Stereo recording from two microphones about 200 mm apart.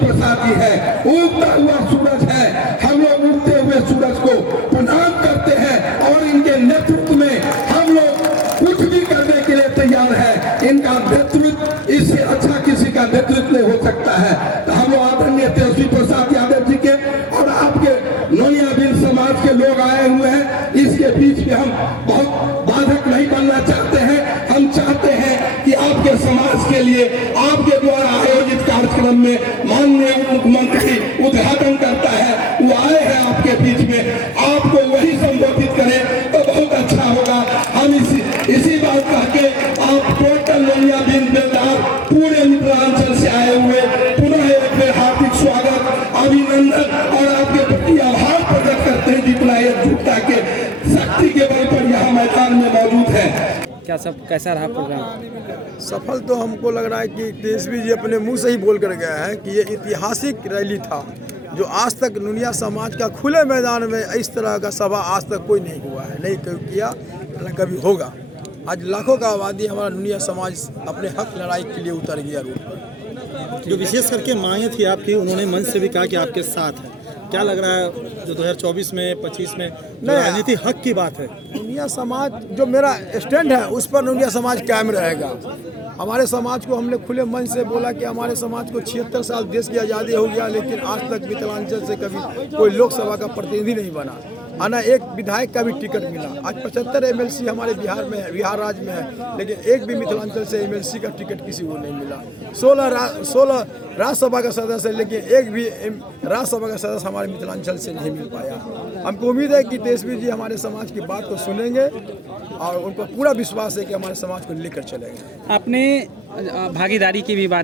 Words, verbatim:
प्रसादी है, उगता हुआ सूरज है। हम लोग उगते हुए सूरज को प्रणाम करते हैं और इनके नेतृत्व में हम लोग कुछ भी करने के लिए तैयार है। इनका नेतृत्व, इससे अच्छा किसी का नेतृत्व नहीं हो सकता है। तो हम लोग आदरणीय तेजस्वी प्रसाद यादव जी के और आपके नोनियाबिल समाज के लोग आए हुए हैं, इसके बीच में हम बहुत बाधक नहीं बनना चाहते हैं। हम चाहते हैं कि आपके समाज के लिए आपके द्वारा आयोजित कार्यक्रम में माननीय मुख्यमंत्री उद्घाटन करता है, वो आए हैं आपके बीच में, आपको वही संबोधित करें तो बहुत अच्छा होगा। हम इसी इसी बात कह के आप टोटल नोनियाबिल बेलदार पूरे मिथिलांचल से आए हुए पुनः एक बार हार्दिक स्वागत, अभिनंदन और आपके प्रति आभार प्रकट करते हैं जितना एकजुटता के शक्ति के बल पर यहाँ मैदान में मौजूद है। क्या सब कैसा रहा प्रोग्राम? सफल तो हमको लग रहा है कि तेजस्वी जी अपने मुंह से ही बोल कर गया है कि ये ऐतिहासिक रैली था, जो आज तक नुनिया समाज का खुले मैदान में इस तरह का सभा आज तक कोई नहीं हुआ है, नहीं किया, न कभी होगा। आज लाखों का आबादी हमारा नुनिया समाज अपने हक लड़ाई के लिए उतर गया रोड पर। जो विशेष करके मांगे थी आपकी, उन्होंने मंच से भी कहा कि आपके साथ है। क्या लग रहा है जो दो हज़ार चौबीस में पच्चीस में राजनीति हक की बात है, नुनिया समाज जो मेरा स्टैंड है उस पर नुनिया समाज कायम रहेगा। हमारे समाज को हमने खुले मन से बोला कि हमारे समाज को छिहत्तर साल देश की आज़ादी हो गया, लेकिन आज तक मिथिलांचल से कभी कोई लोकसभा का प्रतिनिधि नहीं बना, आना एक विधायक का भी टिकट मिला। आज पचहत्तर एम एल सी हमारे बिहार में है, बिहार राज्य में है, लेकिन एक भी मिथिलांचल से एम एल सी का टिकट किसी को नहीं मिला। सोलह रा, सोलह राज्यसभा का सदस्य है, लेकिन एक भी राज्यसभा का सदस्य हमारे मिथिलांचल से नहीं मिल पाया। हमको उम्मीद है कि तेजस्वी जी हमारे समाज की बात को सुनेंगे और उनको पूरा विश्वास है कि हमारे समाज को लेकर चलेंगे। आपने भागीदारी की भी बात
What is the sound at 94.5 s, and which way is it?
A man's voice, 5° left (ahead or behind).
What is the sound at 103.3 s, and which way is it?
A man's voice, 5° left (ahead or behind).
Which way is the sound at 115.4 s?
55° right (ahead or behind).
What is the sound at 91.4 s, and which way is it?
Speech, 5° left (ahead or behind).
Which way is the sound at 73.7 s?
65° right (ahead or behind).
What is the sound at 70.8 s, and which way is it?
Speech, centre (ahead or behind).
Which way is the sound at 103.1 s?
20° left (ahead or behind).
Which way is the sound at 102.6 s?
5° left (ahead or behind).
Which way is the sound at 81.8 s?
Centre (ahead or behind).